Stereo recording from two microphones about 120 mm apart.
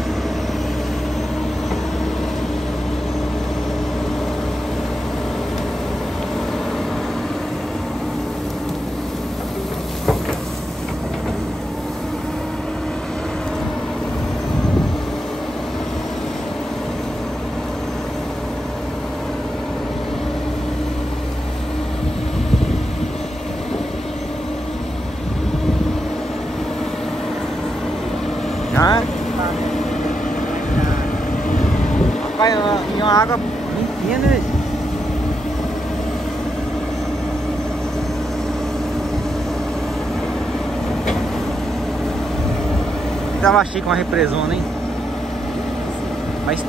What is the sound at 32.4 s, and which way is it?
Speech, 35° left (ahead or behind).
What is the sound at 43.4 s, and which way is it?
Speech, centre (ahead or behind).